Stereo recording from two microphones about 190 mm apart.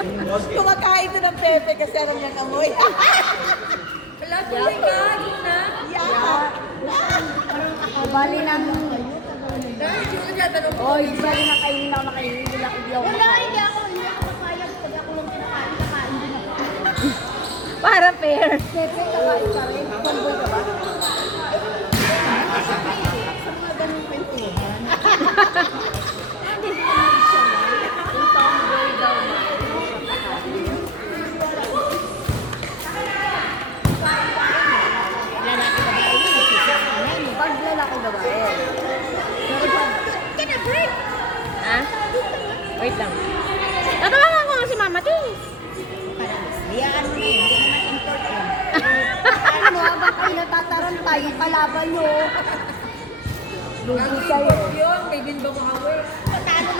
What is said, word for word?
Kumakain ito ng pepe kasi aram niyang amoy. Wala, tuloy ka, yun na. Yeah. Bali lang. Oy, bali na kainin ako nakainin. Wala, hindi ako. Wala, hindi ako. Hindi ako kapayag. Pag ako lang kinakain, kakain din ako. Para fair. Pepe, kakain ka rin. Panboy ka ba? Sa mga ganun kwentuhan. Yung tomboy daw na. Pag lalaki babae. Pero pag... Can I break? Ha? Wait lang. Tatawagan ko nga si Mama T. Hayaan mo yun. Hindi naman important. Ano mo, habang kayo natatarantay, yung kalaban nyo. Lugi sa'yo. Yun, may binbo mo ako eh.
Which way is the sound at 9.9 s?
50° left (ahead or behind).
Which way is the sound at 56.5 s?
45° left (ahead or behind).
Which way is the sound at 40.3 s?
45° left (ahead or behind).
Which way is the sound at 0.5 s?
30° left (ahead or behind).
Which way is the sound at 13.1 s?
45° left (ahead or behind).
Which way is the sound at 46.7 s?
45° left (ahead or behind).